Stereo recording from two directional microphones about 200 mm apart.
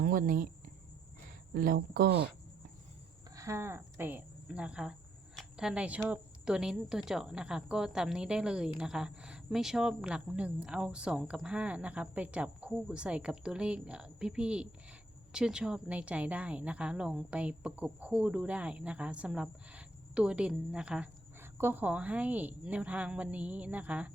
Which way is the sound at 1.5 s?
50° right (ahead or behind).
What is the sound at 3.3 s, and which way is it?
Speech, 15° right (ahead or behind).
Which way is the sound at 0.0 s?
45° right (ahead or behind).